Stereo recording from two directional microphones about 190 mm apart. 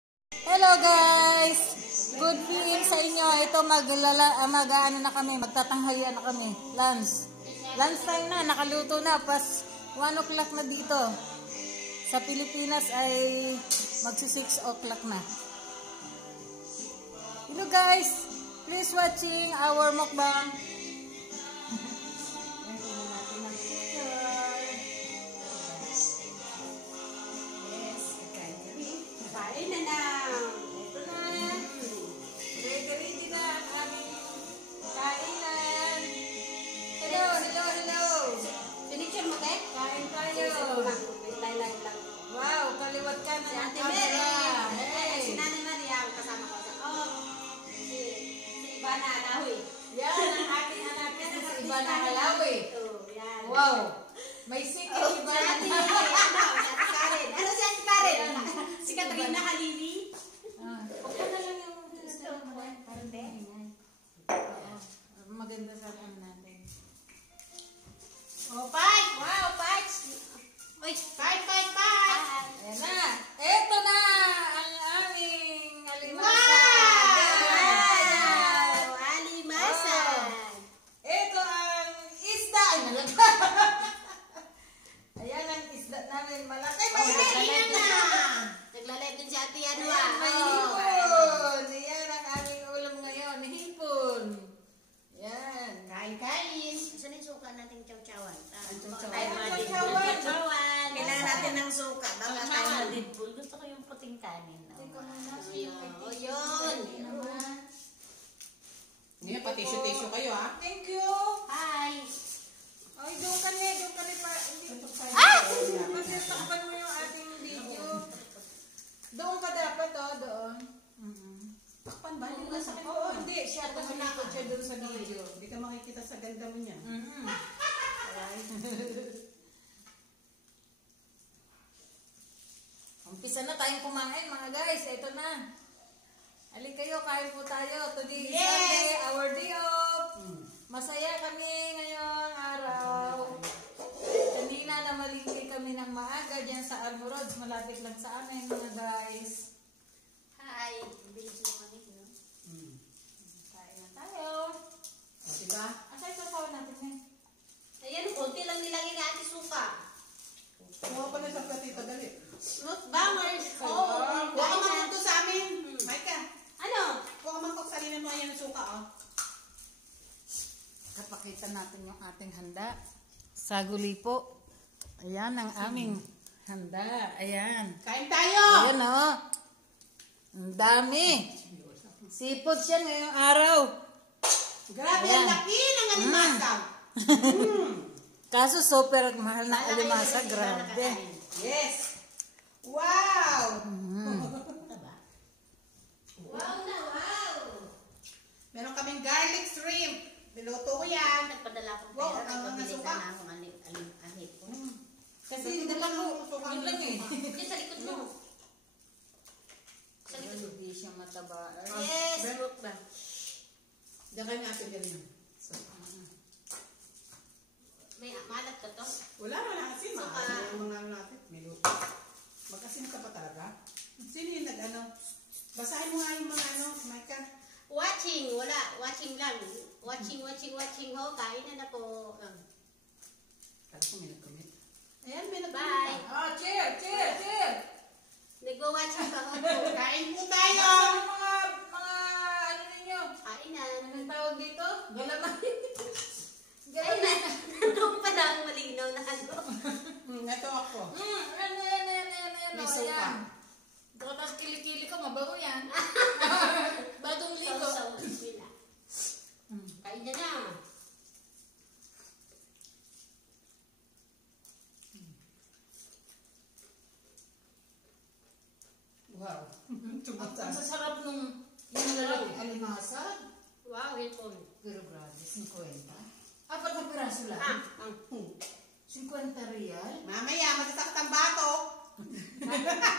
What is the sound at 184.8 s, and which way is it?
A woman's voice, 20° right (ahead or behind).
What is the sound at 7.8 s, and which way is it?
Speech, 10° right (ahead or behind).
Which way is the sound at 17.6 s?
15° right (ahead or behind).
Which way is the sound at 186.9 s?
25° right (ahead or behind).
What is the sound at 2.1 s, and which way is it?
A woman's voice, 20° right (ahead or behind).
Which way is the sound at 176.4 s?
50° right (ahead or behind).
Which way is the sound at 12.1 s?
20° right (ahead or behind).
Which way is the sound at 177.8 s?
20° right (ahead or behind).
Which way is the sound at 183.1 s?
30° right (ahead or behind).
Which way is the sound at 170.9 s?
15° right (ahead or behind).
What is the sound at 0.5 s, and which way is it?
Child singing, 20° right (ahead or behind).